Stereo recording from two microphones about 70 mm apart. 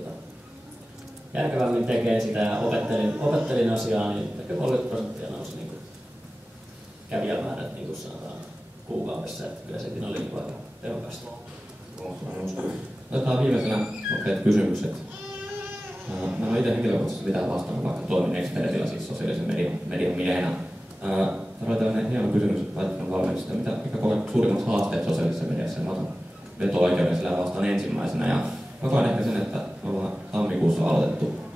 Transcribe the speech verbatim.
järkevämmin tekee sitä ja opettelin, opettelin asiaa, niin ehkä kolmekymmentä prosenttia nousi niin kävijämäärät, niin kuin sanotaan, kuukaudessa, että kyllä sekin oli niin aika tehokasta. Otetaan viimeisenä nopeat kysymykset. Mä olen itse henkilökohtaisesti pitää vastannut, vaikka toimin expertillä, siis sosiaalisen median, median miehenä. Tämä oli tällainen hieno kysymys, että laitetaan valmiiksi, mitä mikä koet suurimmat haasteet sosiaalisessa mediassa, ja mä otan veto-oikeuden sillä vastaan ensimmäisenä. Ja mä koen ehkä sen, että me ollaan tammikuussa aloitettu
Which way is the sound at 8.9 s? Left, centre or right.
Centre.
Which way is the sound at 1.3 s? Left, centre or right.
Centre.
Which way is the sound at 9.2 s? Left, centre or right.
Centre.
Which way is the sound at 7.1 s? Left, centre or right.
Centre.